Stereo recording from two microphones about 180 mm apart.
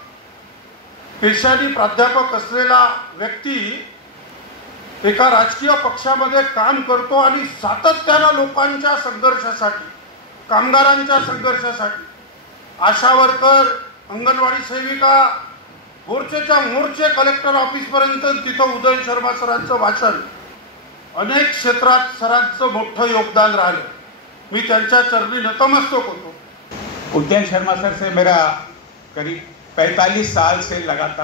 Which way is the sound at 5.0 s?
25° left (ahead or behind).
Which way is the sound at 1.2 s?
25° left (ahead or behind).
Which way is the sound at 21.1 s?
25° left (ahead or behind).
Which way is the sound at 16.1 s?
25° left (ahead or behind).